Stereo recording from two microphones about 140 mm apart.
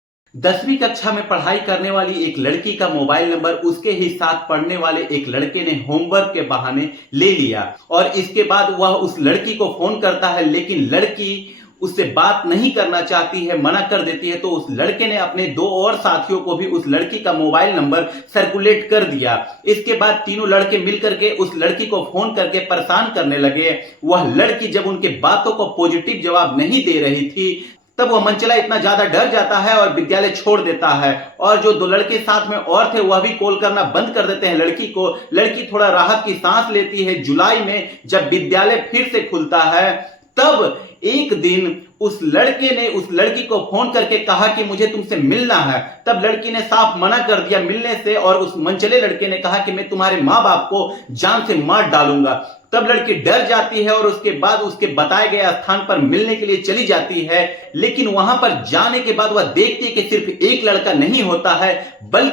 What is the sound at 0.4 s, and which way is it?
Speech, 25° left (ahead or behind).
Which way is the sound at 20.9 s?
25° left (ahead or behind).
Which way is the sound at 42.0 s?
25° left (ahead or behind).